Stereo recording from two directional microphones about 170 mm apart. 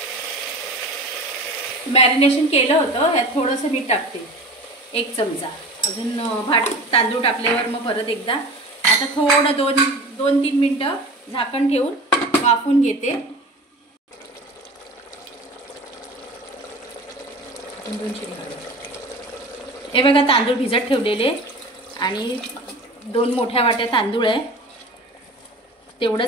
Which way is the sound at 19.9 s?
30° left (ahead or behind).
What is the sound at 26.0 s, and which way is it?
Speech, 30° left (ahead or behind).